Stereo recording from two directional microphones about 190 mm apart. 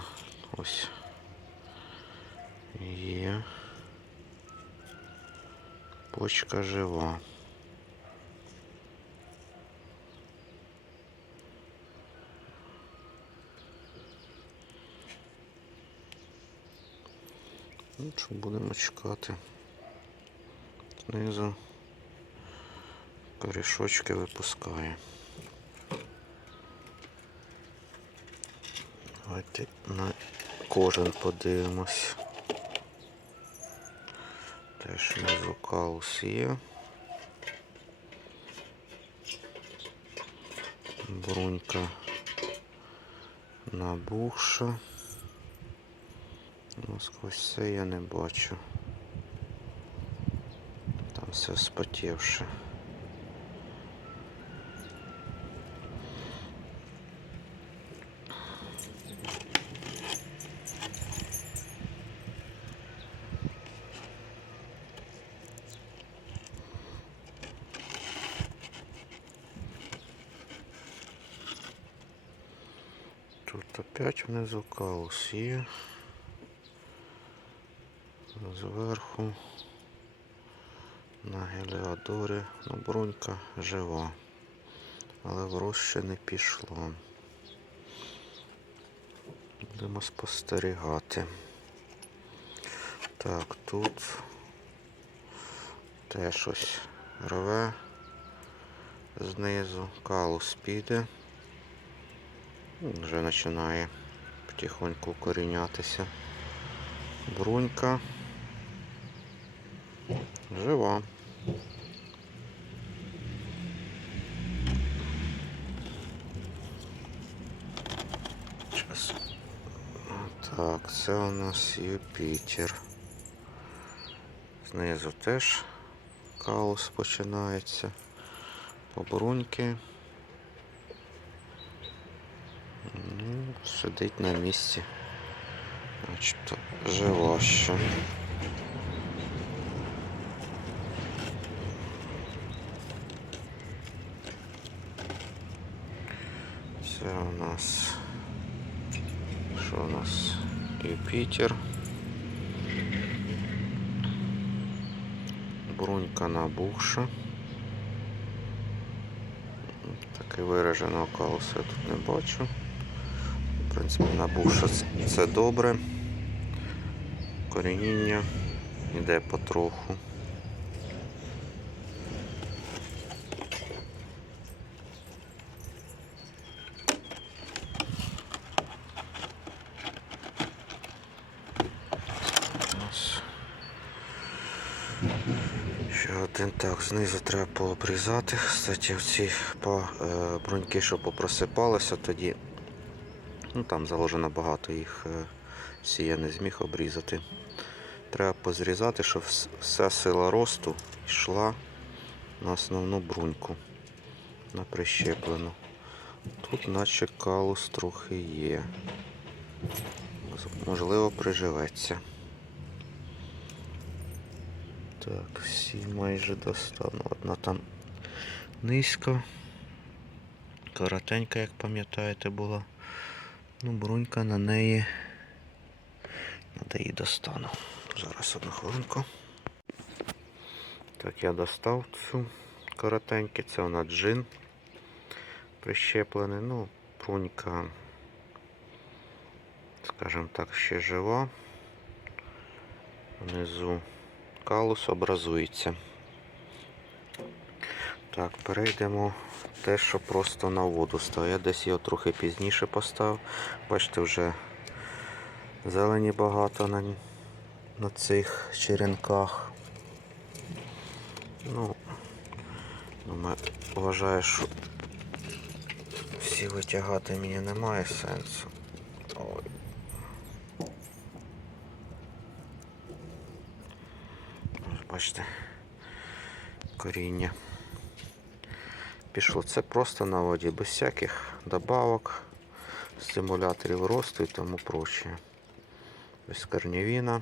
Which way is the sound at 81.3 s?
10° right (ahead or behind).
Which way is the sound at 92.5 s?
15° right (ahead or behind).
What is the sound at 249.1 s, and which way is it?
Speech, 15° right (ahead or behind).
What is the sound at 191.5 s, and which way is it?
Speech, 10° right (ahead or behind).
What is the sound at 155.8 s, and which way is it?
Speech, 10° right (ahead or behind).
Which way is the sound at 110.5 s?
15° right (ahead or behind).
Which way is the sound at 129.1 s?
10° right (ahead or behind).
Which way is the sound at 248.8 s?
Centre (ahead or behind).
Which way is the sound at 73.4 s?
10° right (ahead or behind).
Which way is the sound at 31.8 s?
20° right (ahead or behind).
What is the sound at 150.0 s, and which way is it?
Speech, 10° right (ahead or behind).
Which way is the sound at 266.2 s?
15° right (ahead or behind).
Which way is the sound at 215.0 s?
20° right (ahead or behind).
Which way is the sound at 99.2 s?
10° right (ahead or behind).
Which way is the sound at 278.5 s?
15° right (ahead or behind).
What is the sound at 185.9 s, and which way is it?
Speech, 15° right (ahead or behind).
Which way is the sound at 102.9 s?
15° right (ahead or behind).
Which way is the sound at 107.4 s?
15° right (ahead or behind).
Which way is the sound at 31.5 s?
Centre (ahead or behind).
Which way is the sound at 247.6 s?
15° right (ahead or behind).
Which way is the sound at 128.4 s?
10° right (ahead or behind).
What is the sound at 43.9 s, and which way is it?
Speech, 5° right (ahead or behind).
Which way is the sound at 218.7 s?
10° right (ahead or behind).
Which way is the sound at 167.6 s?
10° right (ahead or behind).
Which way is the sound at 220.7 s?
5° right (ahead or behind).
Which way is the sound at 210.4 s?
15° right (ahead or behind).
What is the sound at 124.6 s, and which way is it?
Speech, 15° right (ahead or behind).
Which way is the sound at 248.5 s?
10° right (ahead or behind).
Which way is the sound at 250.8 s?
15° right (ahead or behind).